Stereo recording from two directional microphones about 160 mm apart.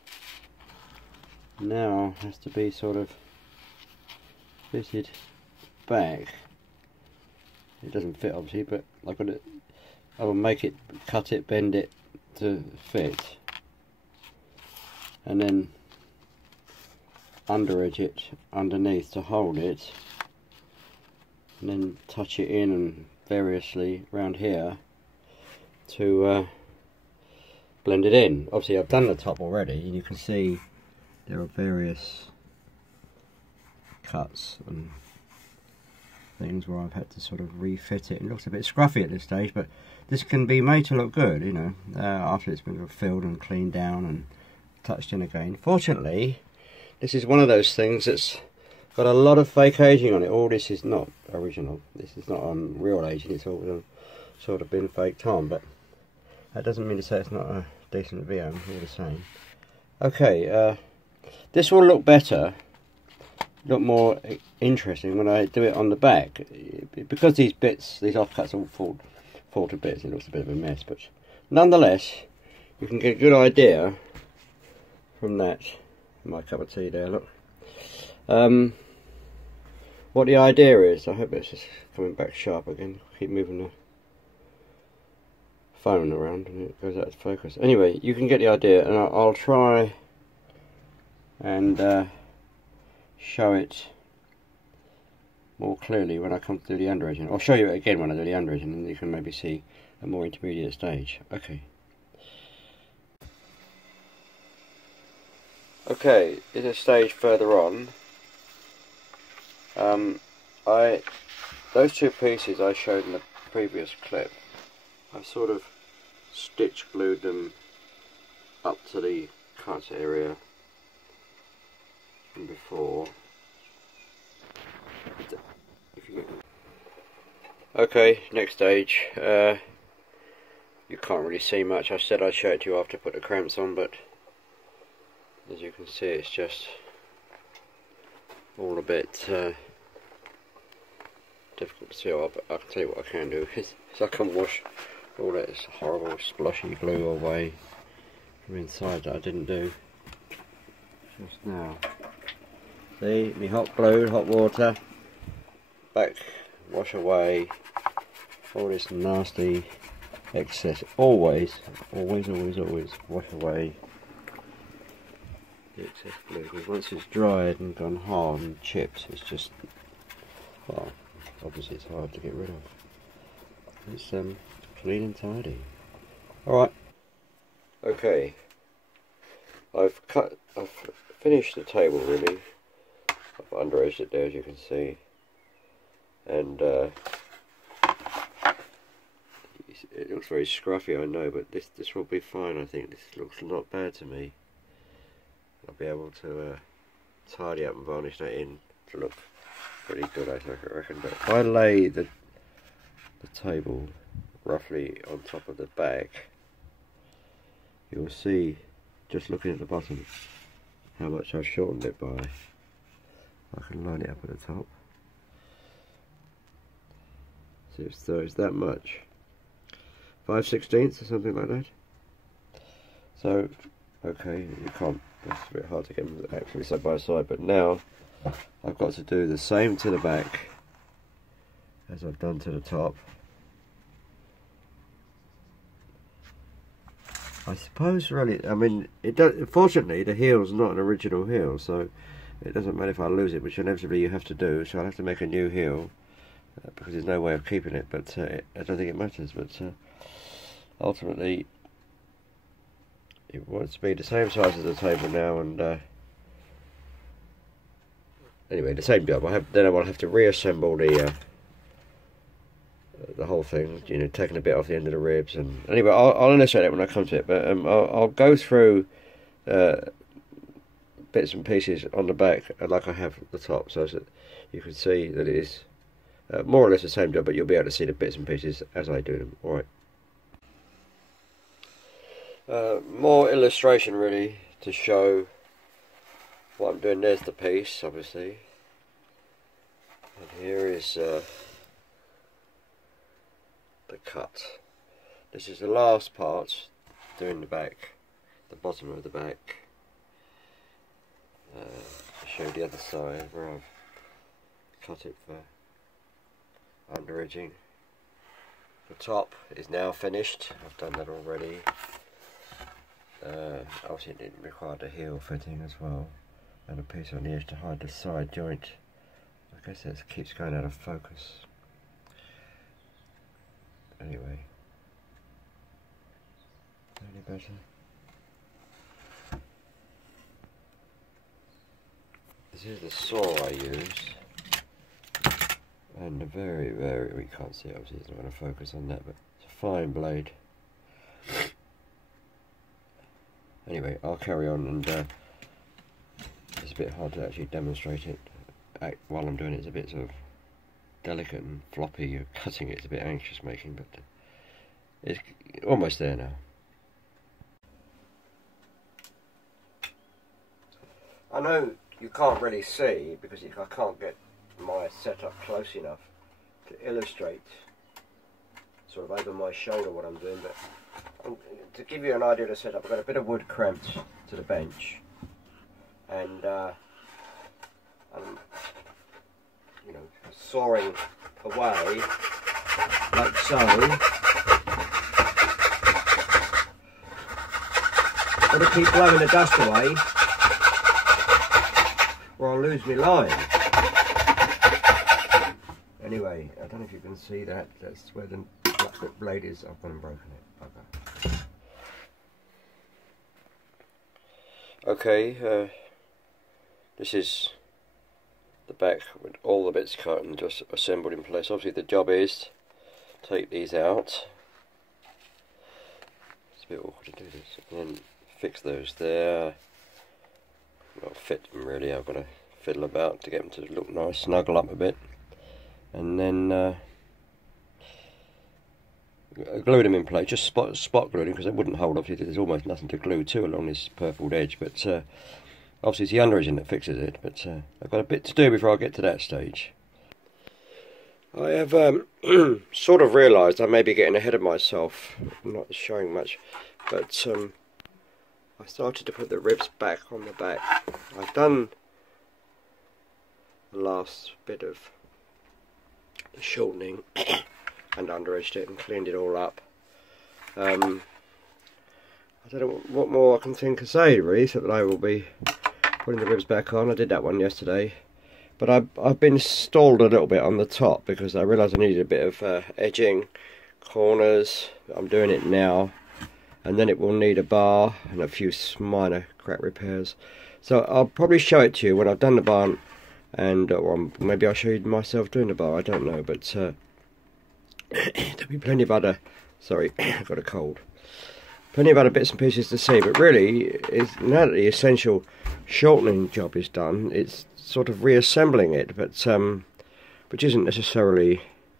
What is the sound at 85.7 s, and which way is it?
Speech, centre (ahead or behind).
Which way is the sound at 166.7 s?
10° right (ahead or behind).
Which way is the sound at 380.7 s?
10° right (ahead or behind).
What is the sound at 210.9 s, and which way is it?
Speech, 5° right (ahead or behind).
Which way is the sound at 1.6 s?
Centre (ahead or behind).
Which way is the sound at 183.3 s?
Centre (ahead or behind).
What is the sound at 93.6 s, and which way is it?
Speech, centre (ahead or behind).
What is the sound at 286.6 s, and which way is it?
Speech, centre (ahead or behind).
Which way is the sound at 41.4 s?
25° right (ahead or behind).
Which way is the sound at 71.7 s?
Centre (ahead or behind).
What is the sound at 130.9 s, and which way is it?
Speech, 10° left (ahead or behind).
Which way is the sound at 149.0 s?
Centre (ahead or behind).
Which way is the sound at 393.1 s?
10° right (ahead or behind).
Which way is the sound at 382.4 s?
10° right (ahead or behind).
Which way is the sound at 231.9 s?
Centre (ahead or behind).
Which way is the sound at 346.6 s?
Centre (ahead or behind).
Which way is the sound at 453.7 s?
Centre (ahead or behind).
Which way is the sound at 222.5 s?
Centre (ahead or behind).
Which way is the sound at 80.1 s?
30° left (ahead or behind).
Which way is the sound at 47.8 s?
Centre (ahead or behind).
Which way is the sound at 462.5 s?
Centre (ahead or behind).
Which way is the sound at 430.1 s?
Centre (ahead or behind).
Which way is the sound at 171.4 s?
Centre (ahead or behind).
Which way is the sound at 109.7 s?
10° left (ahead or behind).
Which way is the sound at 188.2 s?
15° left (ahead or behind).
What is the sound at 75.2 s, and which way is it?
Speech, 40° left (ahead or behind).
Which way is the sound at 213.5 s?
15° left (ahead or behind).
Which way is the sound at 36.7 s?
20° right (ahead or behind).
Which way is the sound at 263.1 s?
Centre (ahead or behind).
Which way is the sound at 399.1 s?
20° left (ahead or behind).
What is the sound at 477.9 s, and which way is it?
Speech, centre (ahead or behind).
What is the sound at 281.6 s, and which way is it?
Speech, centre (ahead or behind).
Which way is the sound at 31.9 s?
Centre (ahead or behind).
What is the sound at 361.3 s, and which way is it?
Speech, 15° left (ahead or behind).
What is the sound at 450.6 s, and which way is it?
Wood, 10° right (ahead or behind).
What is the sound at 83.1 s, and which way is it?
Speech, centre (ahead or behind).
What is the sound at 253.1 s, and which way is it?
Speech, 5° right (ahead or behind).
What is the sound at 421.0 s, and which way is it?
Speech, centre (ahead or behind).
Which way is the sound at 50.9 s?
25° right (ahead or behind).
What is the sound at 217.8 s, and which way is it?
Speech, 20° left (ahead or behind).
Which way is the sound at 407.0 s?
5° left (ahead or behind).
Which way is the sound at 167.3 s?
5° right (ahead or behind).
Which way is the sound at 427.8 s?
Centre (ahead or behind).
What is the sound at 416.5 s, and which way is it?
Speech, centre (ahead or behind).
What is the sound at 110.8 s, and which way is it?
A man's voice, centre (ahead or behind).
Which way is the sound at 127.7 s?
5° left (ahead or behind).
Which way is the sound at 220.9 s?
20° left (ahead or behind).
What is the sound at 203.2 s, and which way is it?
Speech, 10° left (ahead or behind).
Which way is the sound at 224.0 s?
5° left (ahead or behind).